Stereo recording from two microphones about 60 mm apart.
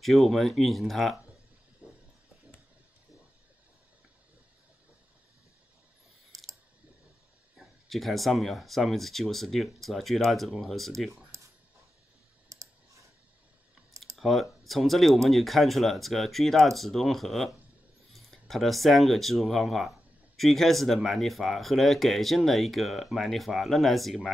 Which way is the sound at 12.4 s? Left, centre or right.
Right.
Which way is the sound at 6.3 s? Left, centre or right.
Right.